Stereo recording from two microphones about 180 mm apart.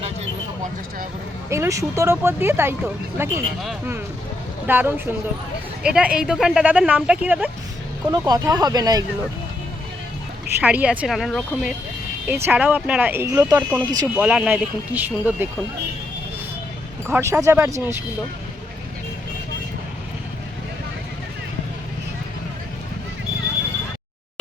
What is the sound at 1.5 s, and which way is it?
Speech, 15° right (ahead or behind).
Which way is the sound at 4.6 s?
10° right (ahead or behind).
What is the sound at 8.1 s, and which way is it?
Speech, 20° right (ahead or behind).